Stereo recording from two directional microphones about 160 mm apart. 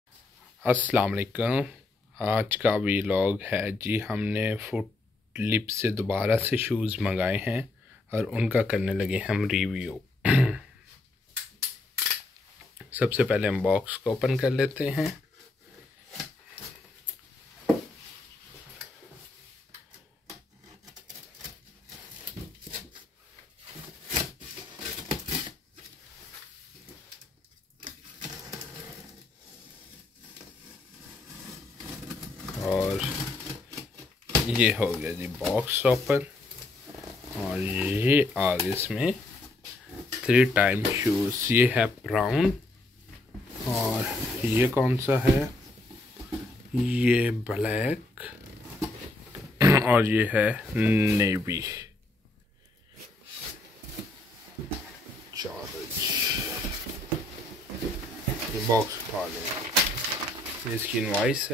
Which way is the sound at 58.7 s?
20° right (ahead or behind).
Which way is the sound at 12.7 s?
10° right (ahead or behind).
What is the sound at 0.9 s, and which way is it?
Speech, 10° right (ahead or behind).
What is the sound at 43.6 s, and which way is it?
Speech, 5° right (ahead or behind).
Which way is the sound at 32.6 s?
Centre (ahead or behind).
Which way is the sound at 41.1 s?
10° right (ahead or behind).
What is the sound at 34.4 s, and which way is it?
Speech, 5° right (ahead or behind).